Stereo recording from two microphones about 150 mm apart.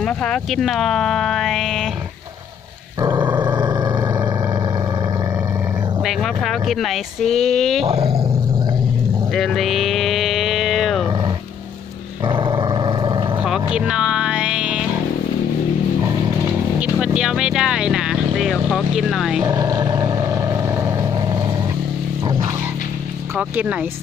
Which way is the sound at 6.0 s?
Centre (ahead or behind).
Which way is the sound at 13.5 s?
5° right (ahead or behind).